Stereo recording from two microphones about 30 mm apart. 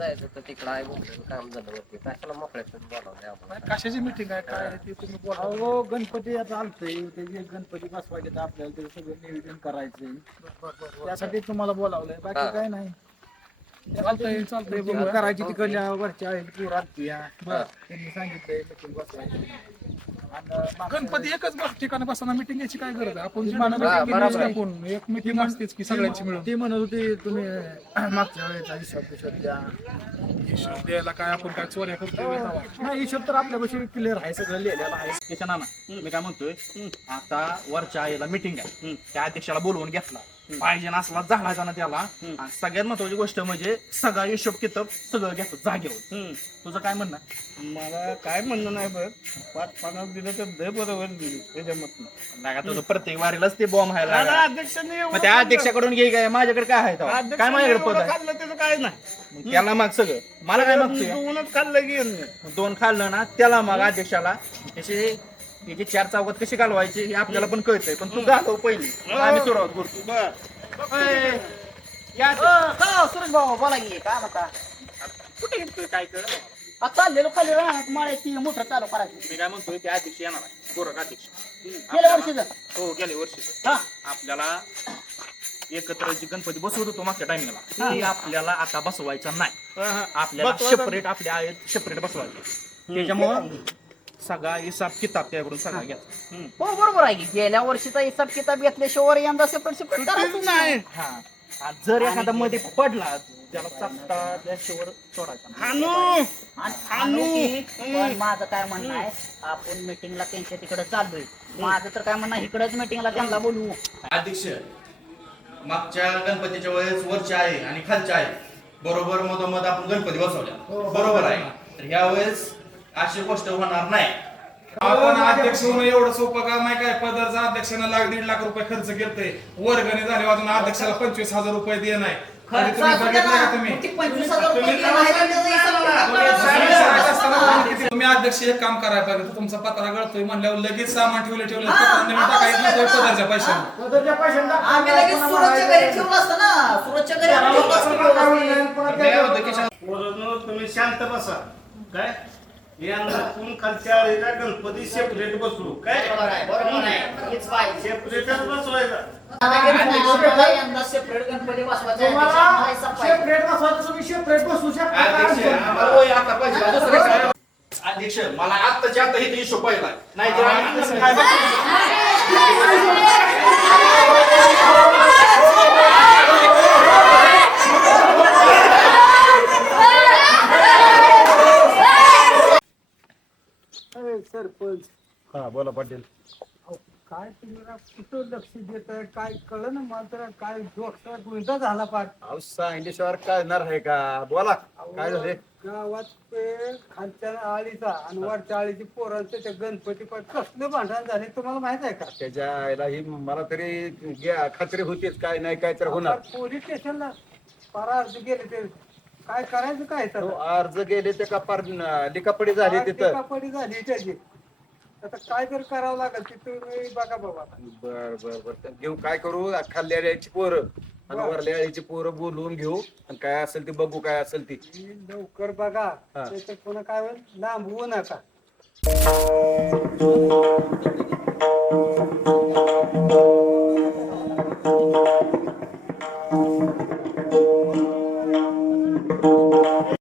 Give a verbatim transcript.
जायचं तर तिकडं आहे बोललं काम झालं होते कशाला मोकळ्यातून बोलावले आम्हाला कशाची मिटिंग आहे काय ते तुम्ही बोला. हो गणपती आता आलतंय त्याचे गणपती बसवायचे तर आपल्याला ते सगळं नियोजन करायचंय त्यासाठी तुम्हाला बोलावलंय बाकी काय नाही. चालतंय चालतंय करायची तिकडल्या वरच्या पूर आलती त्यांनी सांगितलंय मिटिंग बसवायची. गणपती एकच बस ठिकाणी बसताना मिटिंग घ्यायची काय गरज आहे. आपण एक मिटिंग असतेच की सगळ्यांची मिळून. ते म्हणत होते तुम्ही मागच्या वेळेचा हिशोब हिशोब द्या हिशोब द्यायला काय आपण काय चोऱ्या करतो नाही. हिशोब तर आपल्यापाशी क्लिअर आहे सगळं लिहिलेलं आहे. त्याच्या नाना मी काय म्हणतोय आता वरच्या आईला मिटिंग आहे त्या अध्यक्षाला बोलवून घेतला पाहिजे नसला झाला ना त्याला. सगळ्यात महत्वाची गोष्ट म्हणजे सगळा हिशोब किताब सगळं घेतो जागेवर. तुझं काय म्हणणं. मला काय म्हणणं नाही बघ पाच पन्नास दिलं तर दे बरोबर दिली त्याच्यामधून तुझं प्रत्येक वारीलाच ते बॉम्ब आहे अध्यक्षांनी त्या अध्यक्षाकडून घे काय माझ्याकडे काय आहे काय माझ्याकडे पद आहे त्याचं काय नाही त्याला माग सगळं मला काय मागतोय खाल्लं की दोन खाल्लं ना त्याला माग अध्यक्षाला त्याचे त्याची चार चौकात कशी घालवायची हे आपल्याला पण कळतंय पण तू घालव पहिली आम्ही सुरुवात करतो. सुरेश भाऊ बोला की काय म्हणता कुठे घेतोय काय कर चाललेलो खाली माळ्याची मोटर चालू करायची. मी काय म्हणतोय ते अध्यक्ष येणार आहे गोरख अध्यक्ष गेल्या वर्षीच हो गेल्या वर्षीच आपल्याला एकत्र जी गणपती बसवत होतो मागच्या टायमिंगला ती आपल्याला आता बसवायचा नाही. आपल्याला सेपरेट आपल्या आहेत सेपरेट बसवायचं त्याच्यामुळं सगळा हिसाब किताब त्याकडून सगळा घ्या. हो बरोबर आहे की गेल्या वर्षीचा हिसाब किताब घेतल्याशिवाय यंदा सेपरेट सेपरेट करायचं नाही. हा जर एखादा मध्ये पडला त्याला चापटा त्याशिवाय सोडायचा. माझं काय म्हणणं आहे आपण मीटिंगला त्यांच्या तिकडे चाललोय. माझं तर काय म्हणणं इकडेच मीटिंगला त्यांना बोलवू. अध्यक्ष मागच्या गणपतीच्या वेळेस वरच्या आहे आणि खालच्या आहे बरोबर मधोमध आपण गणपती बसवल्या बरोबर आहे. तर ह्या वेळेस अशी गोष्ट होणार नाही. आपण अध्यक्ष होणं एवढं सोपं काम आहे काय. पदाचा अध्यक्षांना लाख दीड लाख रुपये खर्च केलते वर्गणी झाले अजून अध्यक्षाला पंचवीस हजार रुपये दे नाही. तुम्ही अध्यक्ष एक काम करायला पाहिजे तुमचा पत्रा गळतोय म्हणल्यावर लगेच सामान ठेवले ठेवले नवीन टाकायचं पदाच्या पैशाने पदाच्या पैशाने आम्ही लगेच सुरतच्या घरी ठेवलं असतं ना. सुरतच्या घरी तुम्ही शांत बसा काय यंदा आपण खालच्या आळीला गणपती सेपरेट बसवू काय सेपरेटच बसवायचा. यंदा सेपरेट गणपती बसवायचा सेपरेट बसवायचं तुम्ही सेपरेट बसवू शकता. अध्यक्ष मला आत्ताच्या आता इथे हिशोब पाहिला नाही सरपंच. हा बोला पाटील. काय तुम्हाला कुठं लक्ष देत आहे काय कळलं ना मात्र काय डोक्यात गुंता झाला पाठ सांगितल्याशिवाय काय येणार आहे का. बोला काय झाले गावात ते खालच्या आळीचा आणि वरच्या आळीची पोरांचं त्या गणपती पण कसलं भांडण झाले तुम्हाला माहित आहे का. त्याच्या आईला ही मला तरी खात्री होतीच काय नाही काय तर होणार. पोलीस स्टेशनला पारा अर्ज गेले ते काय करायचं काय तर अर्ज गेले ते का पार लिकापडी झाली तिथं लिकापडी झाली त्याची आता काय तर करावं लागेल तिथून बघा बाबा. बर बर बर घेऊ काय करू खाल्ल्या आळीची पोरं आणि वरल्या आळीची पोरं बोलवून घेऊ आणि काय असेल ती बघू काय असेल ती लवकर बघा त्याच्यात पुन्हा काय होईल लांबवू नका.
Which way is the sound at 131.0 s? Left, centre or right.
Centre.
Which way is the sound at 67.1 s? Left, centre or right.
Centre.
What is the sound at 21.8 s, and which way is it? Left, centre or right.
Speech, centre.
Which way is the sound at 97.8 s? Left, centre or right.
Left.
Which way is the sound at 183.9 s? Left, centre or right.
Centre.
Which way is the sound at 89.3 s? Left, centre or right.
Left.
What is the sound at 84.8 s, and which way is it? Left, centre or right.
Jingle bell, centre.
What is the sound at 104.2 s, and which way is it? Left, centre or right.
Speech, left.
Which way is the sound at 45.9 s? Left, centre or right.
Left.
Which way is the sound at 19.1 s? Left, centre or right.
Left.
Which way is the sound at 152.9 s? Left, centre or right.
Centre.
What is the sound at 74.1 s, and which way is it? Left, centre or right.
Speech, centre.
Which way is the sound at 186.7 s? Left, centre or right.
Centre.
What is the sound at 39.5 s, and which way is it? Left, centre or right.
Speech, left.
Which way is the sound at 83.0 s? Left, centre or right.
Centre.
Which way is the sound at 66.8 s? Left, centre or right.
Centre.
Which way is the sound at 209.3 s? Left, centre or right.
Centre.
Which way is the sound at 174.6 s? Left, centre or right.
Centre.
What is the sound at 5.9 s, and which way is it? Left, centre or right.
Speech, centre.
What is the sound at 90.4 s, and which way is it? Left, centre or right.
Speech, centre.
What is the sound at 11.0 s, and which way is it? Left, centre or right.
Speech, centre.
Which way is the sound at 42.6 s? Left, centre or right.
Centre.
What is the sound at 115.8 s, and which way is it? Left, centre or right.
A man's voice, centre.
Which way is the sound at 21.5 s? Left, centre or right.
Centre.